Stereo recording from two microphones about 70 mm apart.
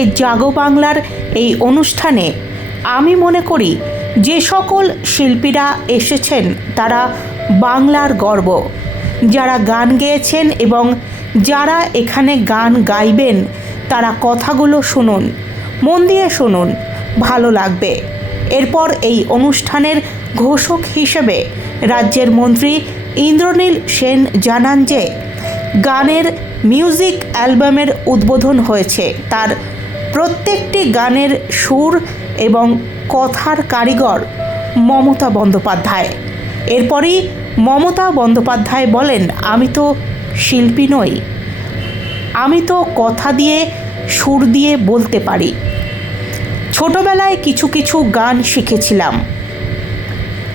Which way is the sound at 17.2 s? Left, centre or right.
Right.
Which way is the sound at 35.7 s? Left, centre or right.
Right.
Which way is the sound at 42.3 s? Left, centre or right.
Right.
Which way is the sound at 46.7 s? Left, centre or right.
Right.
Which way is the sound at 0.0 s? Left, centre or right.
Centre.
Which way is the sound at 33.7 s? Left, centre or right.
Right.